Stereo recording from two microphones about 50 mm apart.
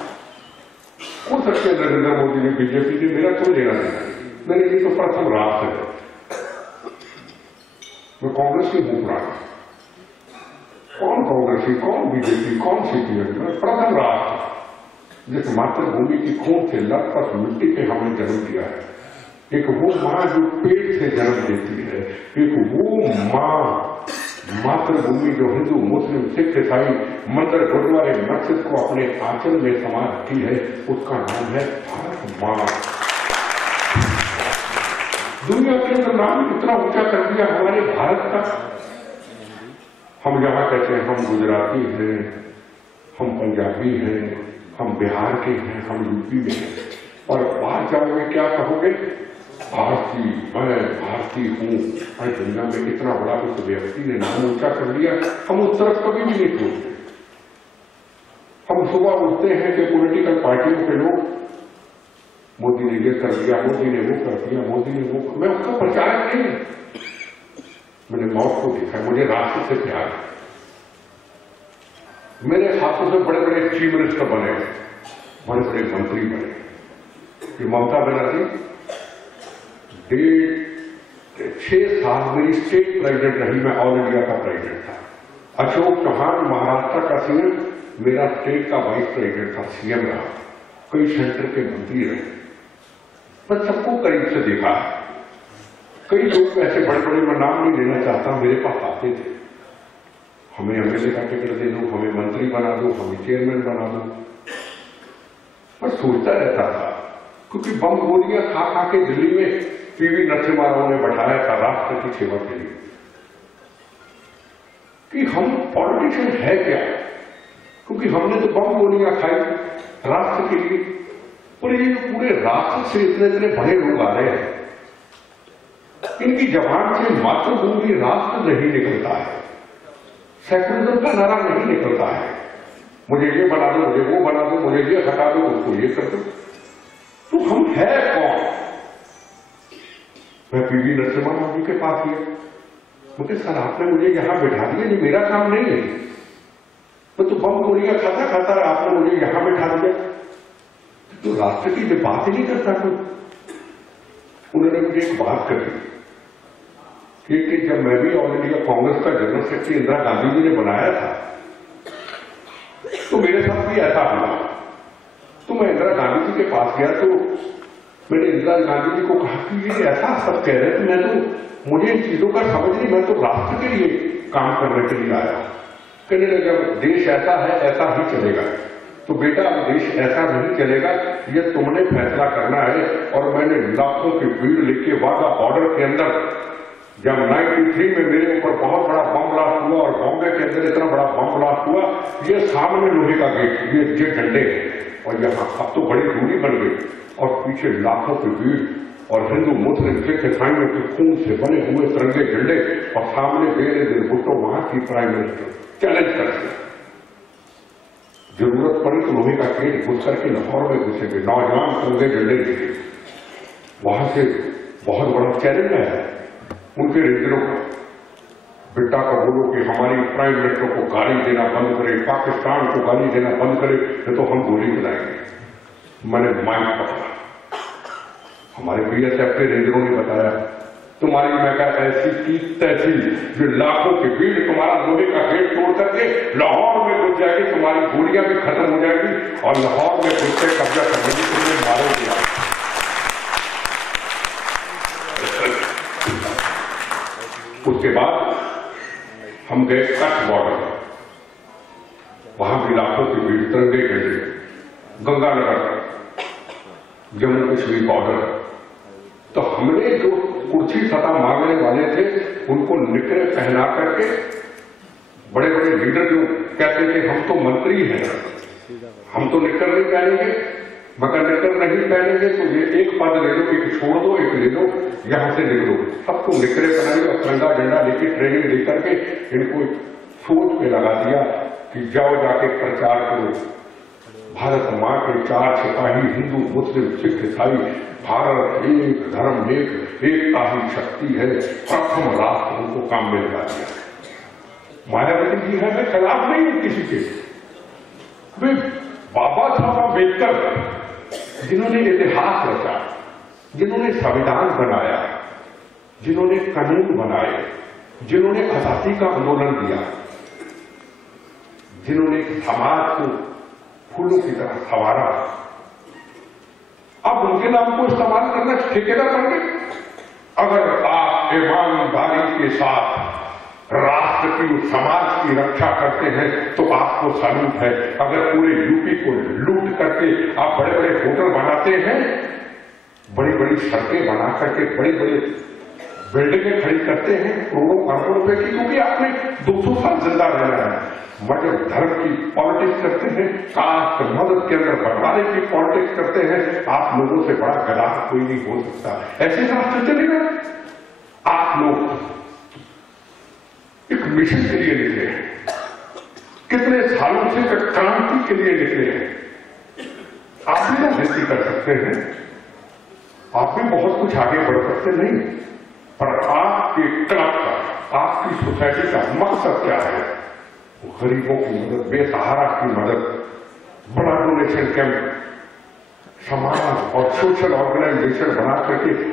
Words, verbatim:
हो सकता है नरेंद्र मोदी ने बीजेपी से मेरा कोई लेना देना नहीं, मेरे लिए तो प्रथम राष्ट्र है, मैं कांग्रेस की हूं प्राणी, कौन कांग्रेसी, कौन बीजेपी, कौन सीपीएम, मैं प्रथम राष्ट्र जिस मातृभूमि की खून से लथपथ मिट्टी के हमने जन्म दिया है, एक वो मां जो पेट से जन्म देती है, एक वो मां मातृभूमि जो हिंदू मुस्लिम सिख ईसाई मंदिर गुरुद्वारे मस्जिद को अपने आंचल में समा रखी है, उसका नाम है भारत मां। दुनिया के अंदर नाम इतना ऊंचा कर दिया हमारे भारत का। हम यहां कहते हैं हम गुजराती हैं, हम पंजाबी हैं, हम बिहार के हैं, हम यूपी में हैं, और बाहर जाओगे क्या कहोगे? भारती, मैं भारती हूं। अरे दुनिया में कितना बड़ा उस व्यक्ति ने नाम ऊंचा कर लिया, हम उस तरफ कभी भी नहीं सोचते। हम सुबह उठते हैं कि पॉलिटिकल पार्टियों के लोग मोदी ने ये कर दिया, मोदी ने वो कर दिया, मोदी ने वो, मैं उसका प्रचारक नहीं, मैंने मौत को देखा, मुझे राष्ट्र से प्यार है। मेरे हाथों से बड़े बड़े चीफ मिनिस्टर बने, बड़े बड़े मंत्री बने। कि ममता बनर्जी डेढ़ छह साल में स्टेट प्रेसिडेंट रही, मैं ऑल इंडिया का प्रेसिडेंट था। अशोक चौहान महाराष्ट्र का सीएम, मेरा स्टेट का वाइस प्रेसिडेंट था, सीएम रहा, कई सेंटर के मंत्री रहे, मैं सबको करीब से देखा। कई लोग ऐसे बड़े बड़े, मैं नाम नहीं लेना चाहता, मेरे पास आते थे, हमें एमएलए का टिकट दे दो, हमें मंत्री बना दो, हमें चेयरमैन बना दो। मैं सोचता रहता था, क्योंकि बम गोलियां खा खा के दिल्ली में पीवी नरसिम्हा राव ने बैठाया था राष्ट्र की सेवा के लिए, कि हम पॉलिटिशियन है क्या, क्योंकि हमने तो बम गोलियां खाई राष्ट्र के लिए, और ये पूरे राष्ट्र से इतने इतने बड़े लोग आ रहे हैं, इनकी जबान से मातृभूमि राष्ट्र नहीं निकलता है, सेकुलरिज्म का नारा नहीं निकलता है। मुझे ये बना दो, मुझे वो बना दो, मुझे ये हटा दो, उसको ये कर दो, तो हम है कौन? मैं पीवी नरसिम्हा राव जी के पास गया, मुझे सर आपने मुझे यहां बैठा दिया, ये मेरा काम नहीं है, मैं तो बम गोलियां खाता खाता आपने मुझे यहां बैठा दिया, तो राष्ट्र की बात ही नहीं करता कोई। उन्होंने मुझे एक बात कही कि जब मैं भी ऑल इंडिया कांग्रेस का जनरल सेक्रेटरी इंदिरा गांधी जी ने बनाया था, तो मेरे साथ भी ऐसा हुआ। तो मैं इंदिरा गांधी जी के पास गया, तो मैंने इंदिरा गांधी जी को कहा कि ये ऐसा सब कह रहे हैं, मैं तो मुझे इन चीजों का समझ नहीं, मैं तो राष्ट्र के लिए काम करने के लिए आया। कहने लगे जब देश ऐसा है ऐसा ही चलेगा, तो बेटा देश ऐसा नहीं चलेगा, ये तुमने फैसला करना है। और मैंने लाखों की भीड़ लेके वाघा बॉर्डर के अंदर, जब तिरानवे में मेरे ऊपर बहुत बड़ा बम ब्लास्ट हुआ और बॉम्बे के अंदर इतना बड़ा बम ब्लास्ट हुआ, ये सामने लोहे का गेट, ये ये डंडे और यहाँ अब तो बड़ी दूरी बन गई, और पीछे लाखों की भीड़ और हिंदू मुस्लिम सिख ईसाइयों के खून से बने हुए तिरंगे झंडे, और सामने बेनजीर भुट्टो वहां की प्राइम मिनिस्टर चैलेंज करते हैं। जरूरत पड़ी तो लोहे का गेट घुस करके लाहौर में घुसेंगे, नौजवान कंधे डंडे लेंगे। वहां से बहुत बड़ा चैलेंज है उनके रेंजरों का, बेटा का बोलो कि हमारी प्राइम मिनिस्टर को गाली देना बंद करे, पाकिस्तान को गाली देना बंद करे, नहीं तो हम गोली चलाएंगे। मैंने माइक पकड़ा, हमारे बीएसएफ के रेंजरों ने बताया तुम्हारी मैं क्या ऐसी की तैसी जो लाखों के बीच तुम्हारा लोहे का गेट तोड़ करके लाहौर में घुस जाएगी, तुम्हारी गोलियां भी खत्म हो जाएगी और लाहौर में घुस के कब्जा करने की तुमने मारोगे। उसके बाद हम गए कच्छ बॉर्डर, वहां भी लाखों के भीड़ तिरंगे झंडे, गंगानगर जम्मू कश्मीर बॉर्डर। तो हमने जो कुर्सी सत्ता मांगने वाले थे उनको निकरे पहना करके, बड़े बड़े लीडर जो कहते थे हम तो मंत्री हैं, हम तो निकर नहीं पहनेंगे, मगर निकर नहीं पहनेंगे तो ये एक पद ले लो, एक छोड़ दो, एक ले लो, यहां से लिख दो। अब तो निकरे पहनाई और तिरंगा झंडा लेके ट्रेनिंग दे करके इनको सोच पे लगा दिया कि जाओ जाके प्रचार करो, भारत मां के चार सिपाही हिंदू मुस्लिम सिख ईसाई, भारत एक धर्म एक, एकता ही शक्ति है, प्रथम राष्ट्र उनको काम में लगा दिया। मायावती जी है, मैं खिलाफ नहीं हूं किसी के, वे बाबा साहब अम्बेडकर जिन्होंने इतिहास रचा, जिन्होंने संविधान बनाया, जिन्होंने कानून बनाए, जिन्होंने आजादी का आंदोलन दिया, जिन्होंने समाज को फूलों की तरह संवारा, अब उनके नाम को इस्तेमाल करना ठेकेदार बन गए। अगर आप ईमानदारी के साथ राष्ट्र की समाज की रक्षा करते हैं तो आपको सैल्यूट है। अगर पूरे यूपी को लूट करके आप बड़े बड़े होटल बनाते हैं, बड़ी बड़ी सड़कें बना करके बड़ी बड़ी बिल्डिंगें खड़ी करते हैं करोड़ों अरबों रुपए की, क्योंकि आपने दो सौ साल जिंदा रहना है, मगर धर्म की पॉलिटिक्स करते हैं, कास्ट मदद के अंदर बंटवारे की पॉलिटिक्स करते हैं, आप लोगों से बड़ा गदाह कोई नहीं हो सकता। ऐसे रास्ते चलेगा। आप लोग एक मिशन के लिए निकले हैं, कितने सालों से क्रांति के लिए निकले हैं। आप भी राजनीति कर सकते हैं, आप भी बहुत कुछ आगे बढ़ सकते नहीं, पर आपके क्लब का, आपकी सोसाइटी का मकसद क्या है? गरीबों की मदद, बेसहारा की मदद, बड़ा डोनेशन कैंप, समाज और सोशल ऑर्गेनाइजेशन बना करके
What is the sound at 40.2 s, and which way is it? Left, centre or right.
A man's voice, centre.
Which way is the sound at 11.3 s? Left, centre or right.
Centre.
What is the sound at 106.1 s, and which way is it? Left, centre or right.
A man's voice, centre.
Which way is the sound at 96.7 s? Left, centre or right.
Centre.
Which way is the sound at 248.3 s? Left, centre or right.
Centre.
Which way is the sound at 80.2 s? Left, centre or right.
Centre.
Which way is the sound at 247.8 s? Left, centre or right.
Centre.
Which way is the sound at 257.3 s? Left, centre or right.
Centre.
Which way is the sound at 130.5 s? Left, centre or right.
Centre.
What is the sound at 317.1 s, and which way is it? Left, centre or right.
A man's voice, centre.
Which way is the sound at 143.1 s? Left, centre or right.
Centre.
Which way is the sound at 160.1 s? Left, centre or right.
Centre.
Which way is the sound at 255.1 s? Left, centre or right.
Centre.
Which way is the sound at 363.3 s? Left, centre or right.
Centre.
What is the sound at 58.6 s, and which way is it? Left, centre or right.
A man's voice, centre.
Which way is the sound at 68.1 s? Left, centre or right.
Centre.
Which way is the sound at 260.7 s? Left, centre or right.
Centre.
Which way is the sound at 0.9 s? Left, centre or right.
Centre.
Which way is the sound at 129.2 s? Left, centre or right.
Centre.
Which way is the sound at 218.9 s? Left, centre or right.
Centre.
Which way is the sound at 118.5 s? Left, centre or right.
Centre.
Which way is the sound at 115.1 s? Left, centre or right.
Centre.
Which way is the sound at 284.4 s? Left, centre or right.
Centre.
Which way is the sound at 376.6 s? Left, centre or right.
Centre.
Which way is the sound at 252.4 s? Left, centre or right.
Centre.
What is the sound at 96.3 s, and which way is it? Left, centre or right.
A man's voice, centre.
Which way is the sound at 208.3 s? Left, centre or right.
Centre.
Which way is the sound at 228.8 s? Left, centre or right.
Centre.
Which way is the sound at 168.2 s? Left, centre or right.
Centre.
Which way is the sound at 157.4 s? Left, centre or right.
Centre.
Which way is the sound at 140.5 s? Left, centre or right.
Centre.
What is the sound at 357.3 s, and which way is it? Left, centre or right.
A man's voice, centre.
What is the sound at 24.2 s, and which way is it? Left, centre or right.
A man's voice, centre.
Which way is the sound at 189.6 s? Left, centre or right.
Centre.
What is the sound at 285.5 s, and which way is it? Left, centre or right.
A man's voice, centre.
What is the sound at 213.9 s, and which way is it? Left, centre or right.
A man's voice, centre.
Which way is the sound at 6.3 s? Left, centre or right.
Centre.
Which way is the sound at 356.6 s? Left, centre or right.
Centre.